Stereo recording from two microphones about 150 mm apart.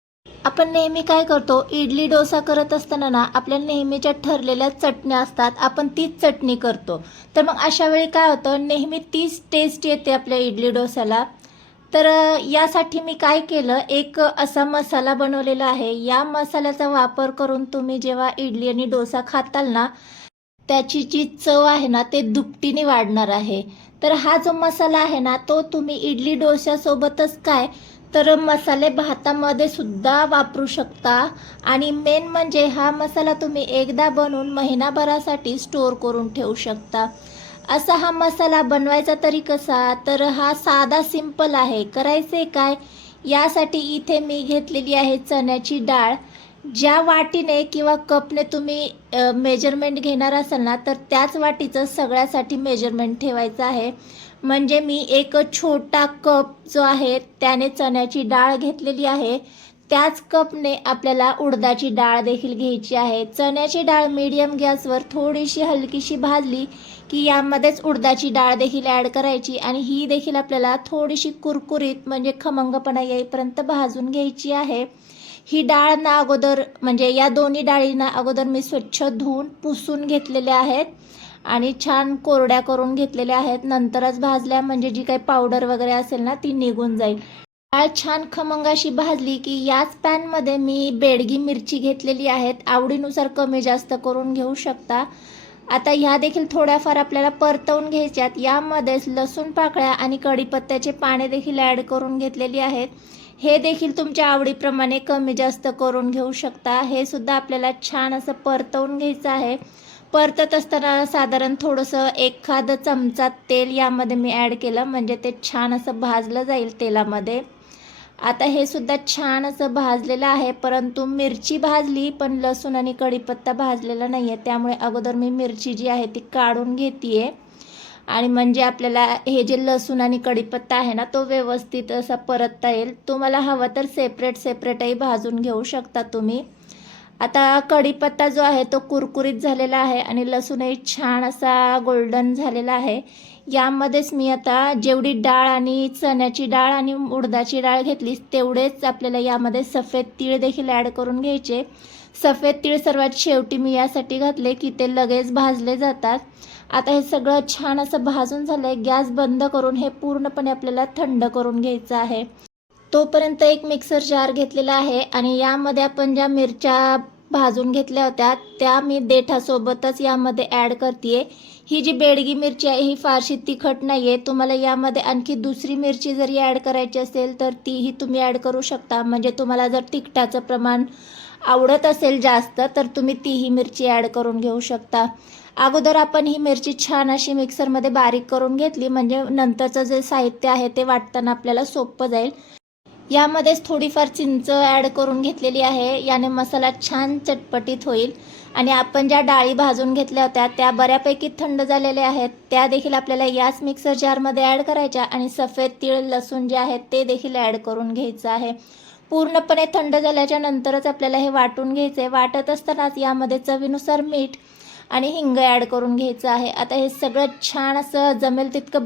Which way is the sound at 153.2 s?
25° left (ahead or behind).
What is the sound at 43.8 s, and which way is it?
A woman's voice, 25° left (ahead or behind).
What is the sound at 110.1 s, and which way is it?
A woman's voice, 30° left (ahead or behind).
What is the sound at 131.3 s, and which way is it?
Speech, 20° left (ahead or behind).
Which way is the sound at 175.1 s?
30° left (ahead or behind).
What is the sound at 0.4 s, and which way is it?
A woman's voice, 20° left (ahead or behind).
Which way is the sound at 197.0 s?
25° left (ahead or behind).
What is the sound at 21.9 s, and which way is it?
A woman's voice, 30° left (ahead or behind).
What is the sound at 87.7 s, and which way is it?
A woman's voice, 30° left (ahead or behind).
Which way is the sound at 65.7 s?
30° left (ahead or behind).